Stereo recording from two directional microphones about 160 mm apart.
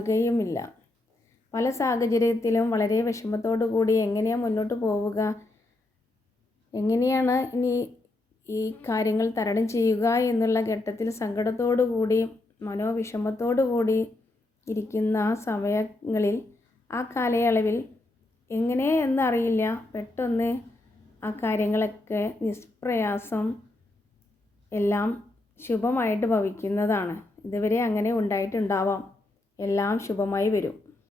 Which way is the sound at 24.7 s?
15° left (ahead or behind).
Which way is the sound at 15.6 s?
15° left (ahead or behind).